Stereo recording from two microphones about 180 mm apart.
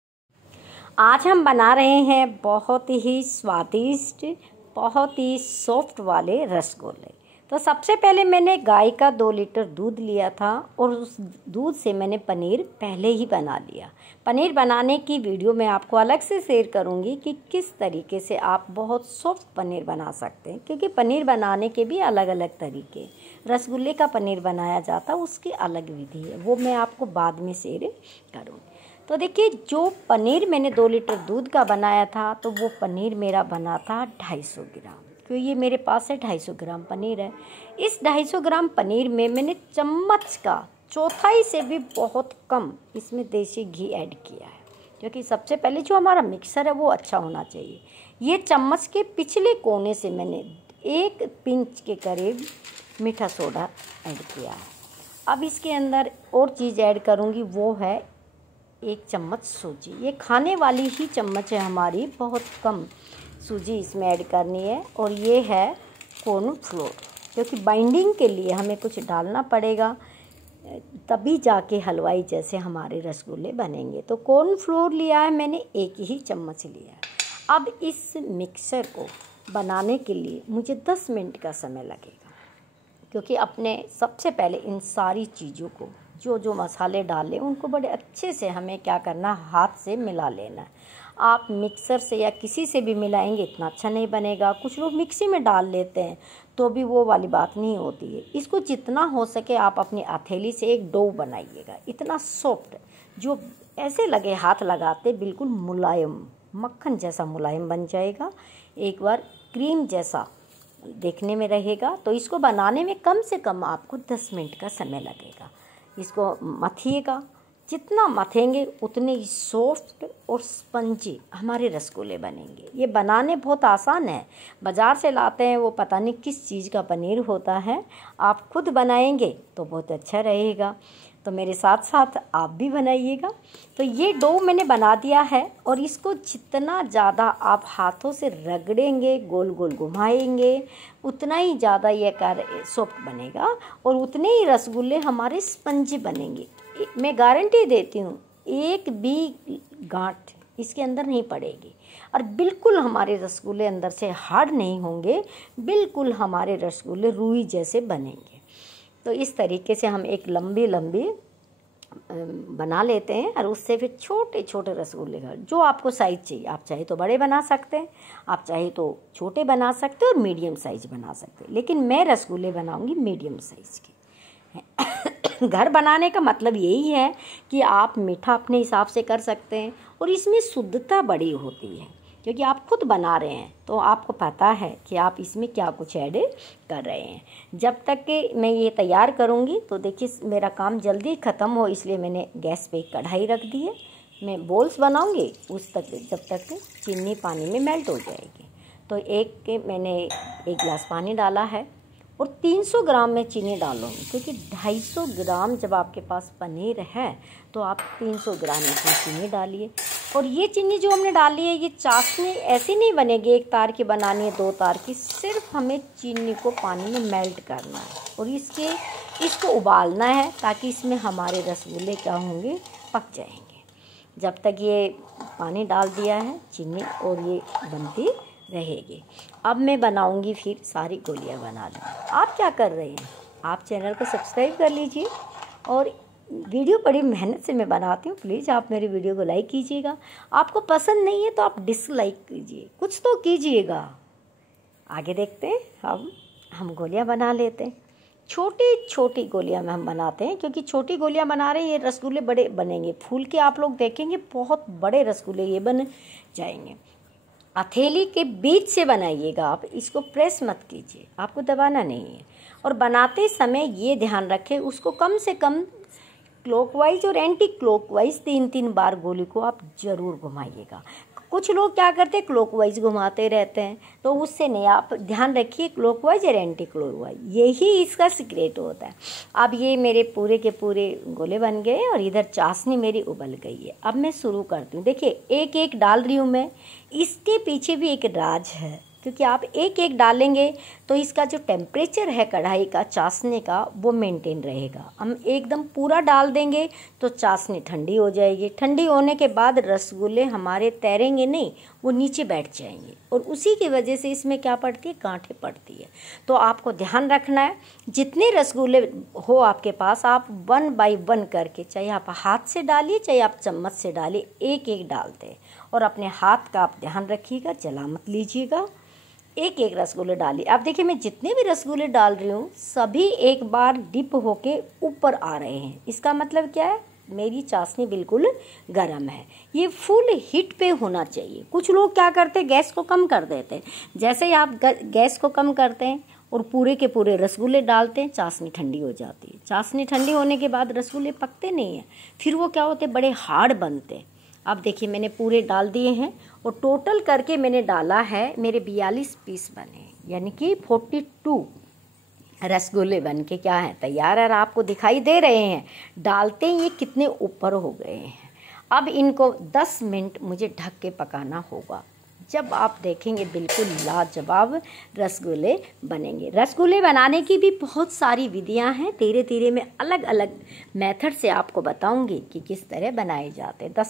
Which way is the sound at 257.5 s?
5° right (ahead or behind).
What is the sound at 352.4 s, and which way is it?
A woman's voice, 5° right (ahead or behind).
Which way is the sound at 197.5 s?
5° right (ahead or behind).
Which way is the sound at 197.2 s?
20° right (ahead or behind).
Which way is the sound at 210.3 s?
5° right (ahead or behind).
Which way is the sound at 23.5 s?
5° right (ahead or behind).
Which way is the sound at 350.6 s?
5° right (ahead or behind).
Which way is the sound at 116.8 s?
10° right (ahead or behind).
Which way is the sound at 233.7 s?
Centre (ahead or behind).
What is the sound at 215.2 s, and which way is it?
Speech, 5° right (ahead or behind).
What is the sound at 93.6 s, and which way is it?
A woman's voice, 10° right (ahead or behind).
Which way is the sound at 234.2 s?
10° right (ahead or behind).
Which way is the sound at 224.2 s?
10° right (ahead or behind).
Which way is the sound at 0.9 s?
10° right (ahead or behind).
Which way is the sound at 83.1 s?
5° right (ahead or behind).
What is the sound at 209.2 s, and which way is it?
A woman's voice, 10° right (ahead or behind).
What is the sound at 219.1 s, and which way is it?
Speech, 5° right (ahead or behind).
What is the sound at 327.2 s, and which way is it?
A woman's voice, 5° right (ahead or behind).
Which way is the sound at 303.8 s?
5° right (ahead or behind).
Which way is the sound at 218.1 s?
5° right (ahead or behind).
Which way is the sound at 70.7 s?
10° right (ahead or behind).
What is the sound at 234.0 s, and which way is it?
Speech, 15° left (ahead or behind).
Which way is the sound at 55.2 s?
10° right (ahead or behind).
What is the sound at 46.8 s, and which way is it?
A woman's voice, 5° right (ahead or behind).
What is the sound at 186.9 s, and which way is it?
A woman's voice, 10° right (ahead or behind).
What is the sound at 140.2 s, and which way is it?
A woman's voice, 10° right (ahead or behind).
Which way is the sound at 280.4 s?
10° right (ahead or behind).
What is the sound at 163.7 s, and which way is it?
Speech, 10° right (ahead or behind).